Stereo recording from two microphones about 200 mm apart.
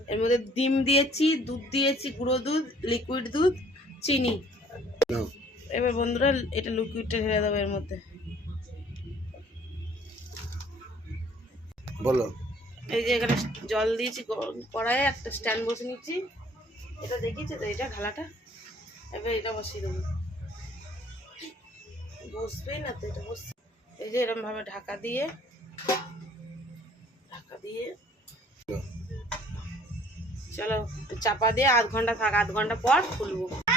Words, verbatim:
এর মধ্যে ডিম দিয়েছি, দুধ দিয়েছি, গুঁড়ো দুধ, লিকুইড দুধ, চিনি। এবার বন্ধুরা এটা লিকুইডটা ঢেলে দেবো এর মধ্যে। বলো। এই যে এখানে জল দিয়েছি কড়াইয়ে, একটা স্ট্যান্ড বসে নিচ্ছি। এটা দেখিয়েছে তো, এটা ঢালাটা। এবার এটা বসিয়ে দেবো, বসবেই না তো, এটা বসছে। এই যে এরকম ভাবে ঢাকা দিয়ে ঢাকা দিয়ে চলো চাপা দিয়ে আধ ঘন্টা থাক, আধ ঘন্টা পর খুলবো।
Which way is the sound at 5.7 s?
35° left (ahead or behind).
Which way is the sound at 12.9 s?
Centre (ahead or behind).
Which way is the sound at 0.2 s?
30° left (ahead or behind).